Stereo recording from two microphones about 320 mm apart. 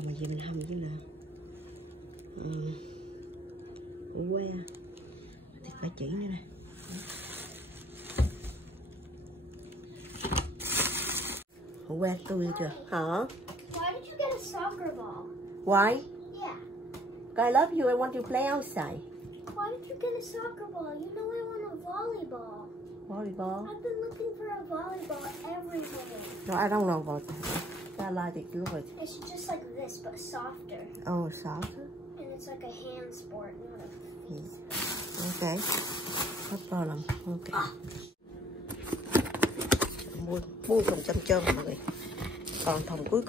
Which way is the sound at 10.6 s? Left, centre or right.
Centre.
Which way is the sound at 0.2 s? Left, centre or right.
Centre.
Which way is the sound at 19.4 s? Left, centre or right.
Centre.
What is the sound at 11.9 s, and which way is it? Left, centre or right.
A woman's voice, centre.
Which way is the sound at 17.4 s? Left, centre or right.
Centre.